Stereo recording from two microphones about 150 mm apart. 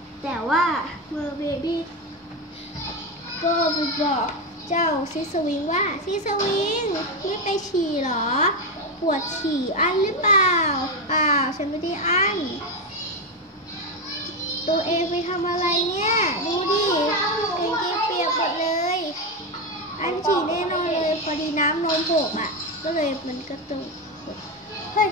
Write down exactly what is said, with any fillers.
แต่ว่าเมอร์เบบี้ก็บอกเจ้าซิสวิงว่าซิสวิงไม่ไปฉี่หรอปวดฉี่อั้นหรือเปล่าเปล่าฉันไม่ได้อั้นตัวเองไปทำอะไรเนี่ยดูดิกางเกงเปียกหมดเลยอันฉี่แน่นอนเลยพอดีน้ำนมหกอ่ะก็เลยมันก็ตึงเฮ้ย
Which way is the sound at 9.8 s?
55° left (ahead or behind).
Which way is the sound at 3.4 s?
50° left (ahead or behind).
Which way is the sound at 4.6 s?
50° left (ahead or behind).